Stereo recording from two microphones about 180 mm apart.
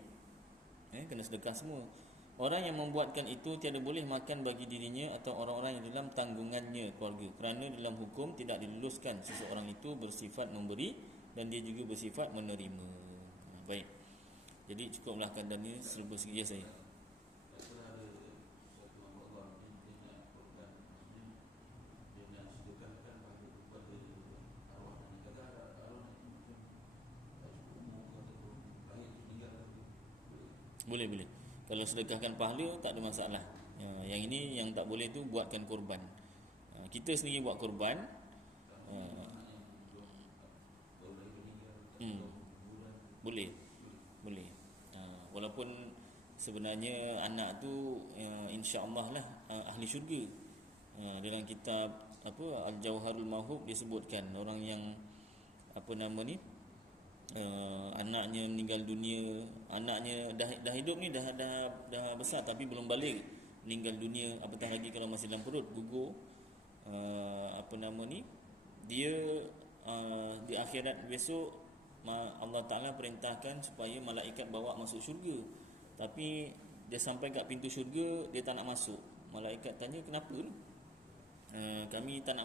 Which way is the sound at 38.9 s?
40° right (ahead or behind).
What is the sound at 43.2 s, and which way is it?
A man's voice, 40° right (ahead or behind).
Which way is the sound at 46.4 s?
40° right (ahead or behind).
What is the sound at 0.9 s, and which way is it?
A man's voice, 45° right (ahead or behind).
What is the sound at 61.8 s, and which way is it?
A man's voice, 45° right (ahead or behind).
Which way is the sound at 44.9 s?
35° right (ahead or behind).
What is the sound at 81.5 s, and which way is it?
A man's voice, 50° right (ahead or behind).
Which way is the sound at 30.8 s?
40° right (ahead or behind).